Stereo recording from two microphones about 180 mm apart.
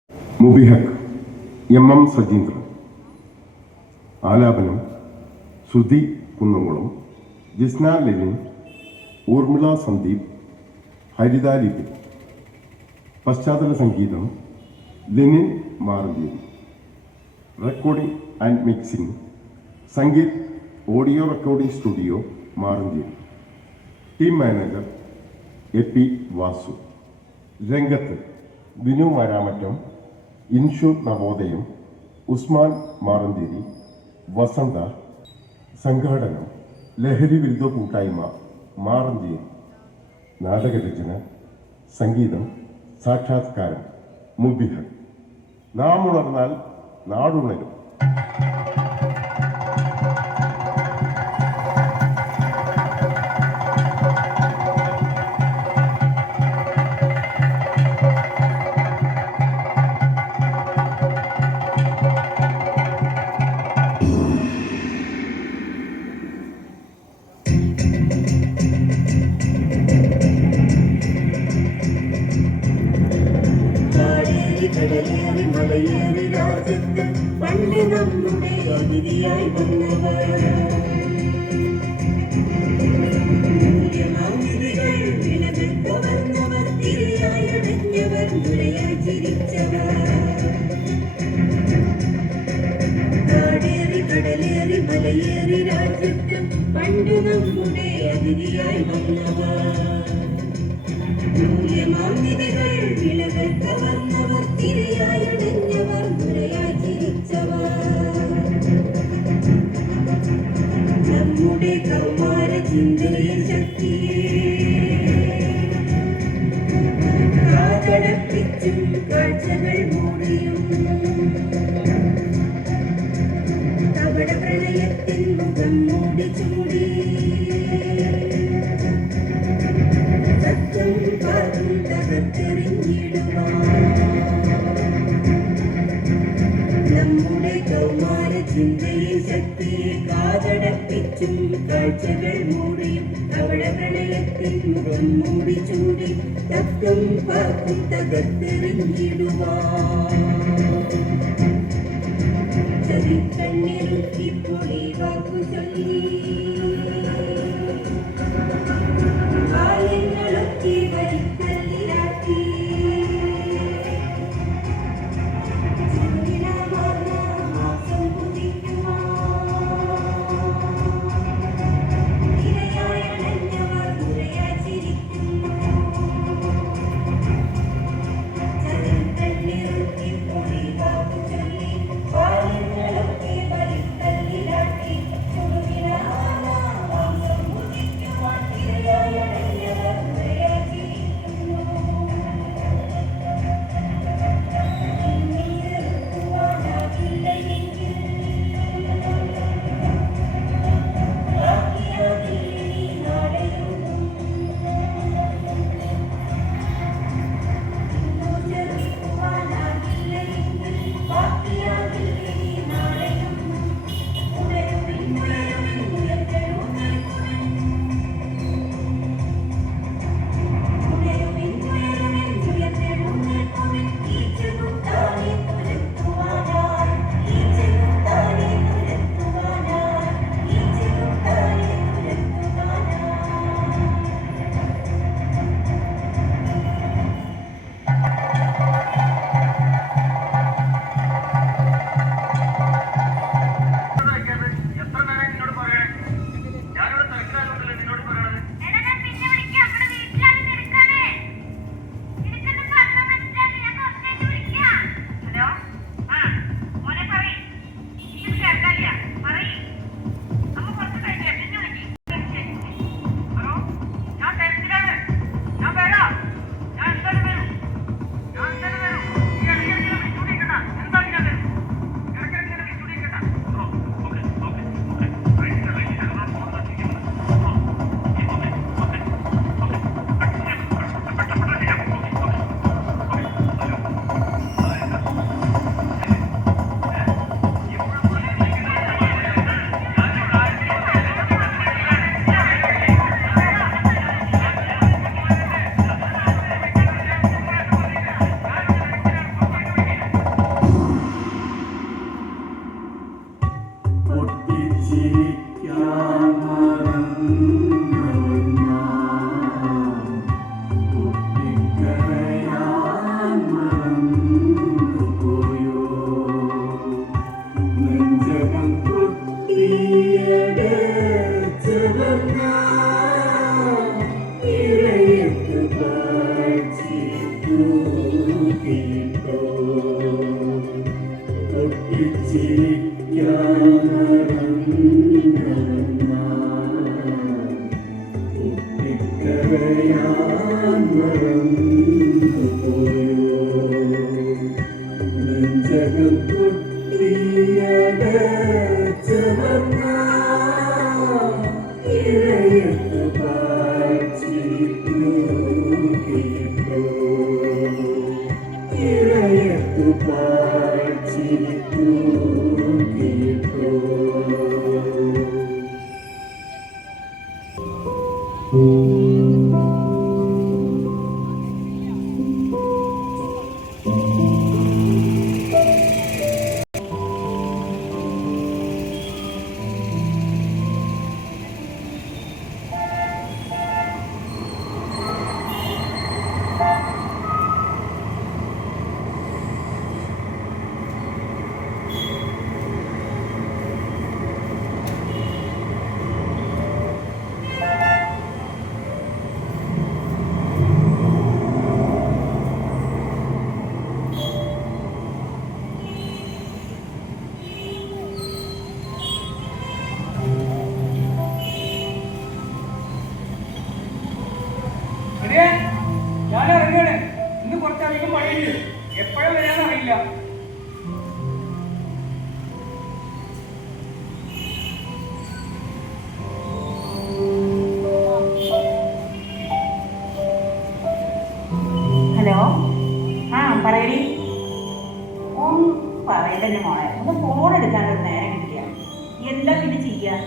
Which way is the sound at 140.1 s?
60° right (ahead or behind).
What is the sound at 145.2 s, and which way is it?
Music, 60° right (ahead or behind).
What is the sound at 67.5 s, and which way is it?
Music, 50° left (ahead or behind).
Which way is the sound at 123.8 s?
60° right (ahead or behind).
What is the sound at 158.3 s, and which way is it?
Music, 65° right (ahead or behind).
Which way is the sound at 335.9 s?
55° right (ahead or behind).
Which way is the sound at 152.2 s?
60° right (ahead or behind).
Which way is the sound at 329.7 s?
55° right (ahead or behind).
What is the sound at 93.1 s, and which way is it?
Music, 65° right (ahead or behind).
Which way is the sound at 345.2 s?
65° right (ahead or behind).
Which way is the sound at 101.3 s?
60° right (ahead or behind).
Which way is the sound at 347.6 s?
55° right (ahead or behind).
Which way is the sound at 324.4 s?
60° right (ahead or behind).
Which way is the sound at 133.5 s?
60° right (ahead or behind).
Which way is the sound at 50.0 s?
35° right (ahead or behind).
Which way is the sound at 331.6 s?
60° right (ahead or behind).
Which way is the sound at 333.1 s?
60° right (ahead or behind).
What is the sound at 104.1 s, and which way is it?
Music, 55° right (ahead or behind).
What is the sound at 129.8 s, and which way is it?
Music, 55° right (ahead or behind).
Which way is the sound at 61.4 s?
30° left (ahead or behind).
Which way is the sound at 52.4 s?
35° right (ahead or behind).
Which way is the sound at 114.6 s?
55° right (ahead or behind).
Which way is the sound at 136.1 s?
60° right (ahead or behind).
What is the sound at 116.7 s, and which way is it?
Music, 55° right (ahead or behind).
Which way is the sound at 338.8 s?
65° right (ahead or behind).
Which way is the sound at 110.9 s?
55° right (ahead or behind).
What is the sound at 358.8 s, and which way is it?
Music, 60° right (ahead or behind).